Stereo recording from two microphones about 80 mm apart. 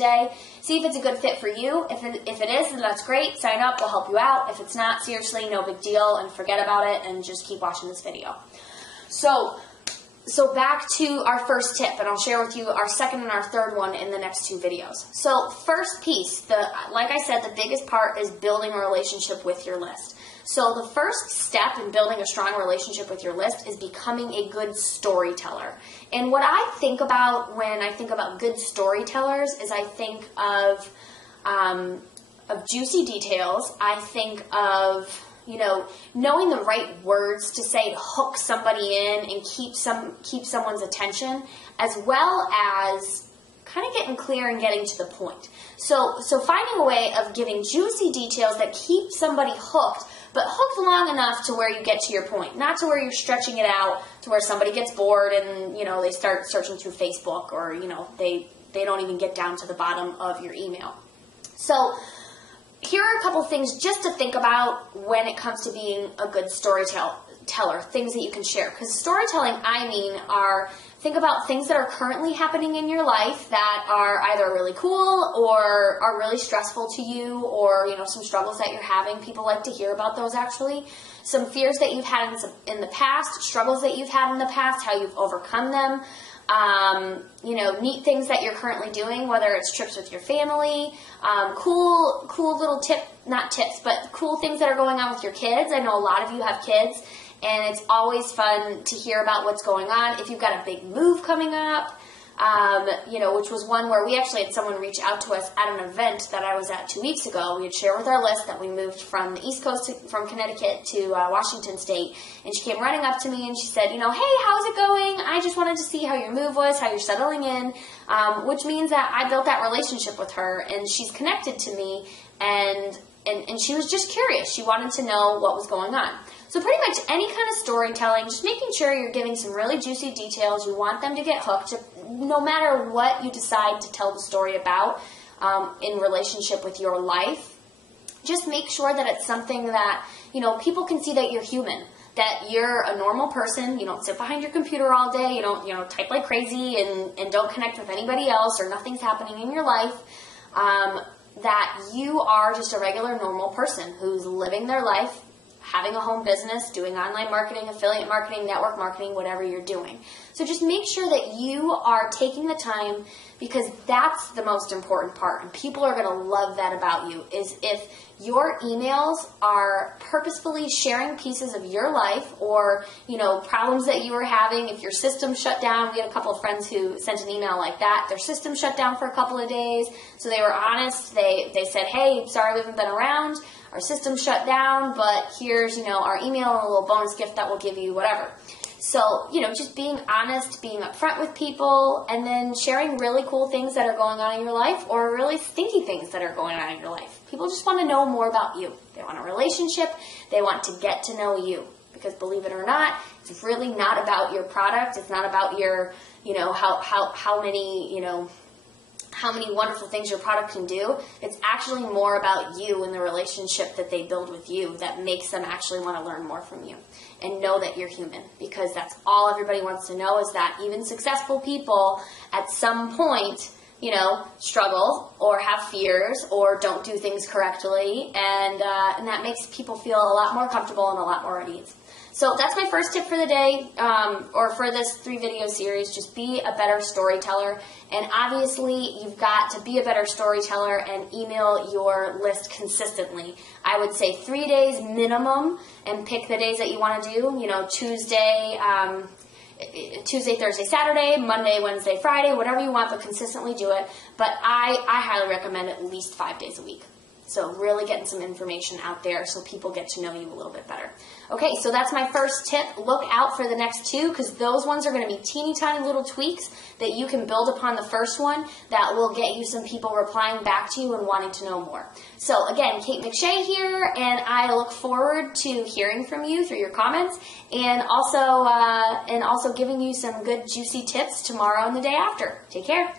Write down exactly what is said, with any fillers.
day. See if it's a good fit for you. If it, if it is, then that's great. Sign up. We'll help you out. If it's not, seriously, no big deal, and forget about it and just keep watching this video. So, so back to our first tip, and I'll share with you our second and our third one in the next two videos. So first piece, the like I said, the biggest part is building a relationship with your list. So the first step in building a strong relationship with your list is becoming a good storyteller. And what I think about when I think about good storytellers is I think of, um, of juicy details. I think of, you know, knowing the right words to say to hook somebody in and keep some keep someone's attention, as well as kind of getting clear and getting to the point. So, so finding a way of giving juicy details that keep somebody hooked, but hooked long enough to where you get to your point, not to where you're stretching it out to where somebody gets bored and, you know, they start searching through Facebook, or, you know, they, they don't even get down to the bottom of your email. So here are a couple things just to think about when it comes to being a good storyteller, things that you can share. Because storytelling, I mean, are think about things that are currently happening in your life that are either really cool or are really stressful to you, or, you know, some struggles that you're having. People like to hear about those, actually. Some fears that you've had in, some, in the past, struggles that you've had in the past, how you've overcome them. Um, you know, neat things that you're currently doing, whether it's trips with your family, um, cool, cool little tip, not tips, but cool things that are going on with your kids. I know a lot of you have kids, and it's always fun to hear about what's going on. If you've got a big move coming up, um, you know, which was one where we actually had someone reach out to us at an event that I was at two weeks ago. We had shared with our list that we moved from the East Coast, to, from Connecticut to uh, Washington State. And she came running up to me and she said, you know, hey, how's it going? I just wanted to see how your move was, how you're settling in, um, which means that I built that relationship with her, and she's connected to me, and, and, and she was just curious. She wanted to know what was going on. So pretty much any kind of storytelling, just making sure you're giving some really juicy details. You want them to get hooked, no matter what you decide to tell the story about um, in relationship with your life. Just make sure that it's something that, you know, people can see that you're human, that you're a normal person. You don't sit behind your computer all day. You don't, you know, type like crazy and, and don't connect with anybody else, or nothing's happening in your life. Um, that you are just a regular, normal person who's living their life, having a home business, doing online marketing, affiliate marketing, network marketing, whatever you're doing. So just make sure that you are taking the time, because that's the most important part, and people are going to love that about you, is if your emails are purposefully sharing pieces of your life, or, you know, problems that you were having. If your system shut down, we had a couple of friends who sent an email like that. Their system shut down for a couple of days, so they were honest. They, they said, hey, sorry we haven't been around. Our system shut down, but here's, you know, our email and a little bonus gift that we'll give you, whatever. So, you know, just being honest, being upfront with people, and then sharing really cool things that are going on in your life, or really stinky things that are going on in your life. People just want to know more about you. They want a relationship. They want to get to know you. Because believe it or not, it's really not about your product. It's not about your, you know, how, how, how many, you know, how many wonderful things your product can do. It's actually more about you and the relationship that they build with you that makes them actually want to learn more from you and know that you're human, because that's all everybody wants to know, is that even successful people at some point, you know, struggle or have fears or don't do things correctly, and, uh, and that makes people feel a lot more comfortable and a lot more at ease. So that's my first tip for the day, um, or for this three video series. Just be a better storyteller. And obviously, you've got to be a better storyteller and email your list consistently. I would say three days minimum, and pick the days that you want to do. You know, Tuesday, um, Tuesday, Thursday, Saturday, Monday, Wednesday, Friday, whatever you want, but consistently do it. But I, I highly recommend at least five days a week. So really getting some information out there so people get to know you a little bit better. Okay, so that's my first tip. Look out for the next two, because those ones are going to be teeny tiny little tweaks that you can build upon the first one that will get you some people replying back to you and wanting to know more. So again, Kate McShay here, and I look forward to hearing from you through your comments, and also, uh, and also giving you some good juicy tips tomorrow and the day after. Take care.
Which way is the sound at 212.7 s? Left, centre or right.
Centre.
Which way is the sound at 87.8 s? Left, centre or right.
Centre.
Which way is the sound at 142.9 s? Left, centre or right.
Centre.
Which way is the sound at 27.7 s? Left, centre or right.
Centre.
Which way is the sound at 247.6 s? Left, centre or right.
Centre.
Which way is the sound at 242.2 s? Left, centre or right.
Centre.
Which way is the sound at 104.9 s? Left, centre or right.
Centre.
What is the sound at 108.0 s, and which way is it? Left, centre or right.
A woman's voice, centre.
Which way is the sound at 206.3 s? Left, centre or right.
Centre.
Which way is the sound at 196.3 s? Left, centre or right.
Centre.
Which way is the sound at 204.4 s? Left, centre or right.
Centre.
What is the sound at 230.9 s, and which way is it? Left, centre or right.
Speech, centre.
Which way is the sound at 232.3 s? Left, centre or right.
Centre.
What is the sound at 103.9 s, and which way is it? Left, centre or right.
A woman's voice, centre.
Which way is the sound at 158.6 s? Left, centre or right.
Centre.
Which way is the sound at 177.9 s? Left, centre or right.
Centre.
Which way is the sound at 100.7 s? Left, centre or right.
Centre.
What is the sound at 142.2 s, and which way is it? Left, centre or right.
A woman's voice, centre.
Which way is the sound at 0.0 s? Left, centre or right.
Centre.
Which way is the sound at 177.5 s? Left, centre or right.
Centre.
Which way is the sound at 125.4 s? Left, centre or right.
Centre.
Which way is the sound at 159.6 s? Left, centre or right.
Centre.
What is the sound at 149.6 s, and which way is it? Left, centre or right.
A woman's voice, centre.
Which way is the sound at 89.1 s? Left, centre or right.
Centre.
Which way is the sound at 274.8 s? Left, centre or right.
Centre.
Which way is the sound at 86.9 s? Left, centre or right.
Centre.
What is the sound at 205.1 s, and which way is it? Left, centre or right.
A woman's voice, centre.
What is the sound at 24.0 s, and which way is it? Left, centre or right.
A woman's voice, centre.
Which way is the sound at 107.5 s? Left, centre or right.
Centre.